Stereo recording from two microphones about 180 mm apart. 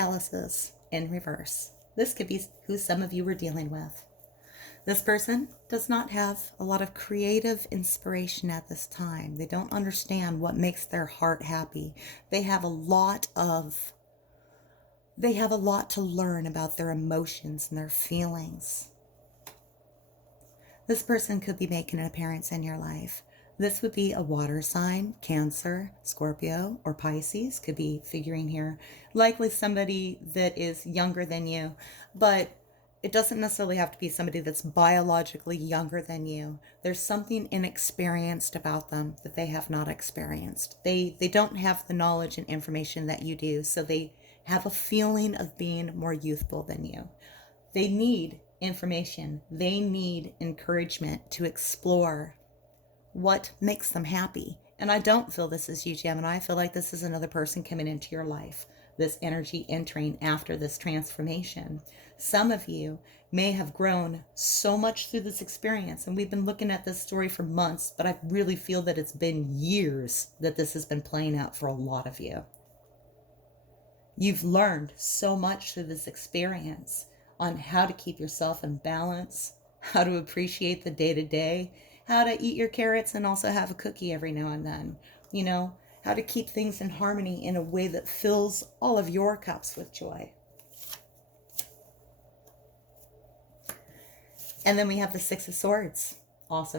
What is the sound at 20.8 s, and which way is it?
Speech, 70° left (ahead or behind).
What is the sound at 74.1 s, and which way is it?
Speech, 60° left (ahead or behind).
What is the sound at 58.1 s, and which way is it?
Speech, 60° left (ahead or behind).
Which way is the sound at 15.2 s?
75° left (ahead or behind).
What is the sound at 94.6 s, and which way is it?
Speech, 75° left (ahead or behind).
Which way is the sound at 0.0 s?
60° left (ahead or behind).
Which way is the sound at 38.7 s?
70° left (ahead or behind).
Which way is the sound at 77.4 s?
60° left (ahead or behind).